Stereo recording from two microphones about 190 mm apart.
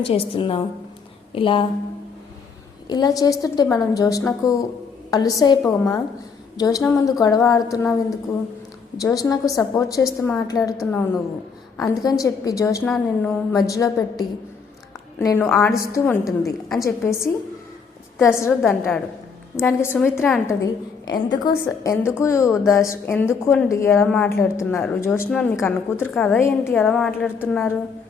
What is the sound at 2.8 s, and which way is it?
A woman's voice, 20° left (ahead or behind).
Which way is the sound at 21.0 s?
20° left (ahead or behind).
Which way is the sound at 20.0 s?
10° left (ahead or behind).